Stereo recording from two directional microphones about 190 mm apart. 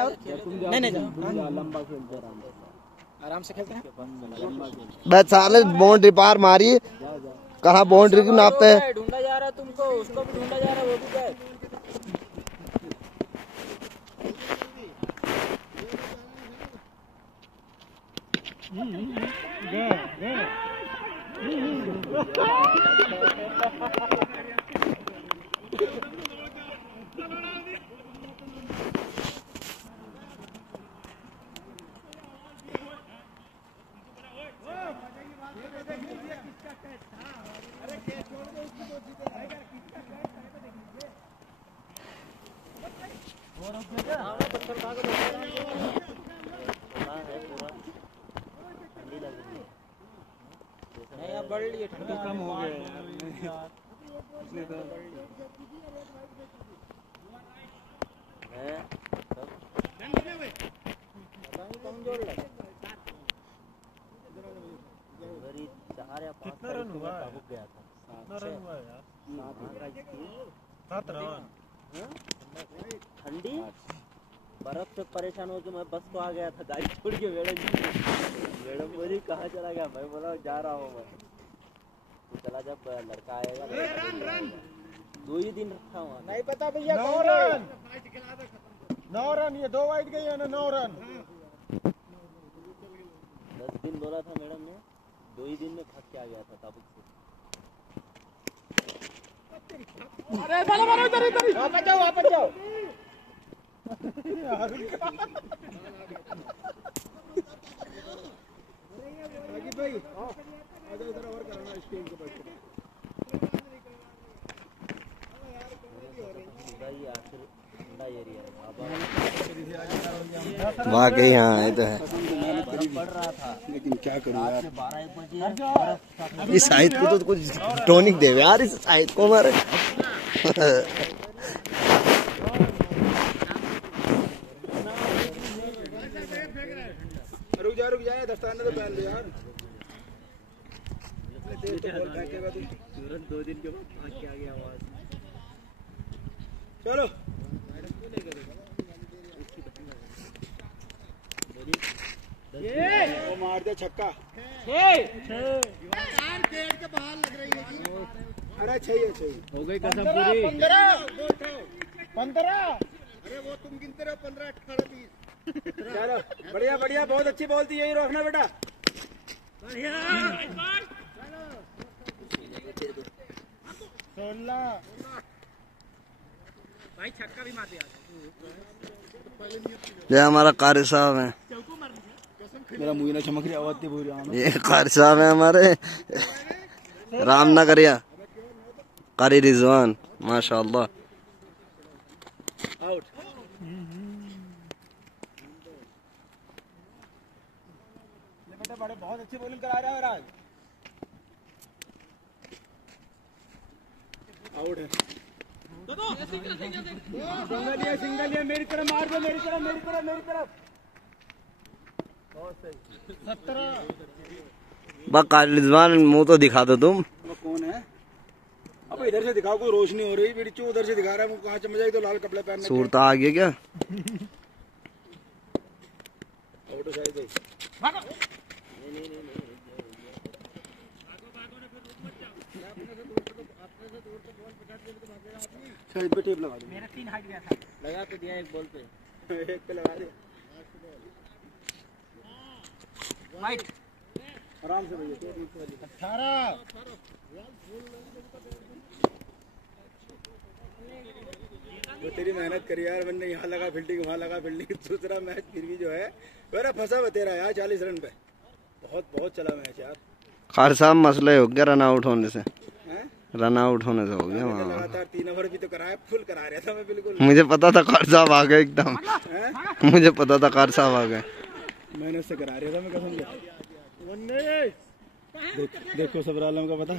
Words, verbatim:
आराम से खेलते हैं। बस साले बाउंड्री पार मारी, कहाँ बाउंड्री की नापते हैं। ढूंढा जा रहा तुमको, उसको भी ढूंढा जा रहा, वो भी जाए। बढ़ लिए, ठंडा कम हो गया यार, इसलिए तो है कमजोर लगा। चार या पाँच रन हुआ गया था, सात रन हुआ यार, सात रन। ठंडी बर्फ से परेशान हो के मैं बस को आ गया था, गाड़ी छोड़ के। मैडम मैडम बोली कहाँ चला गया, मैं बोला जा रहा हूँ मैं। तो चला, जब लड़का आएगा दो ही दिन रखा हुआ, नहीं पता भैया। नौ रन नौ रन ये दो वाइट गई है ना, नौ रन। दस दिन बोला था मैडम ने, दो ही दिन में थक के आ गया था ताबुक से। अरे साला मारो इधर इधर, वापस जाओ वापस जाओ। भाई आजा इधर और करना स्क्रीन के पास। वाकई हाँ ये तो है। पढ़ रहा था लेकिन क्या करूँ यार, बारह बजे इस साहित्य को तो कुछ टॉनिक दे यार, इस साहित्य को हमारे। रुक जा रुक जा, दस्ताने तो पहन ले यार। तुरंत दो दिन के बाद भाग के आ गया आवाज। चलो वो मार दे छक्का। के बाहर लग रही है। अरे छह है, छह हो गई कसम पूरी। पंद्रह अरे वो तुम गिनते रहो, पंद्रह अठारह बीस। चलो बढ़िया बढ़िया, बहुत अच्छी बोलती है, यही रखना बेटा। बढ़िया सोलह भाई, छक्का भी मार दिया। ये हमारा कारी साहब है, मेरा मुँह ना चमक रही आवाज थी। ये कारी साहब है हमारे रामनगरिया, कारी रिजवान माशाअल्लाह। आउट बेटा, बड़े बहुत अच्छी बॉलिंग करा रहा है राज। आउट है, सिंगल लिया सिंगल लिया, मेरी तरफ मार दो, मेरी तरफ मेरी तरफ मेरी तरफ। सत्रह कारी रिजवान, मुँह तो दिखा दो तुम। वो कौन है? अब इधर से दिखाओ, कोई रोशनी हो रही है, उधर से दिखा रहा है। कहाँ चमक जाएगी तो लाल कपड़े पहनने। सूरत आ गया क्या? ऑटो शायद नहीं नहीं नहीं शायद पे टेप लगा दो। मेरा तीन हट गया था, लगा तो दिया एक बॉल पे। एक पे लगा दे वाइट, आराम से भैया। अठारह वो तेरी मेहनत करी यार, वरना यहाँ लगा फील्डिंग वहाँ लगा फील्डिंग। दूसरा मैच फिर भी जो है मेरा फंसा हुआ तेरा यार, चालीस रन पे। बहुत बहुत चला मैच यार। खार साहब मसला हो गया रन आउट होने से, रन आउट होने से हो गया वहाँ। लगातार तीन ओवर भी तो कराया, फुल करा रहा था मैं बिल्कुल। मुझे पता था खार साहब आ गए एकदम, मुझे पता था खार साहब आ गए। मेहनत से करा रहा था मैं कसम से। देखो सबरा आलम का पता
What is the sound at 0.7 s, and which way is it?
Speech, 25° right (ahead or behind).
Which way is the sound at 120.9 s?
15° right (ahead or behind).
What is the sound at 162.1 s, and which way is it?
Speech, 40° left (ahead or behind).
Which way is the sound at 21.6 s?
35° right (ahead or behind).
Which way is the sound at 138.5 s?
60° right (ahead or behind).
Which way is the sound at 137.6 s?
65° right (ahead or behind).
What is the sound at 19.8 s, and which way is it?
Speech, 40° right (ahead or behind).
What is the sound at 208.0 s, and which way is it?
Speech, 30° left (ahead or behind).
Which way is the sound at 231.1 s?
15° left (ahead or behind).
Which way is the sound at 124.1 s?
60° right (ahead or behind).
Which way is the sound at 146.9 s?
60° right (ahead or behind).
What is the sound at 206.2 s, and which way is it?
A man's voice, 20° left (ahead or behind).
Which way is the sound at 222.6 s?
20° right (ahead or behind).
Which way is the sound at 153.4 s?
40° right (ahead or behind).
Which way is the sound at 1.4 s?
20° right (ahead or behind).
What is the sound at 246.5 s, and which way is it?
Speech, 35° left (ahead or behind).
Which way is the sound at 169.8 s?
10° left (ahead or behind).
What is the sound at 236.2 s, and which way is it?
Speech, 25° right (ahead or behind).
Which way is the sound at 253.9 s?
70° right (ahead or behind).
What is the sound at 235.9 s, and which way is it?
Speech, 15° right (ahead or behind).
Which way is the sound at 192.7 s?
60° right (ahead or behind).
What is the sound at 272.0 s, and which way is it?
A man's voice, 55° right (ahead or behind).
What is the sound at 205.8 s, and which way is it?
Speech, 35° left (ahead or behind).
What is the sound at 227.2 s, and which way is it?
A man's voice, 70° right (ahead or behind).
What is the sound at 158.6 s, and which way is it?
Speech, 75° right (ahead or behind).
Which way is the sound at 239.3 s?
90° right.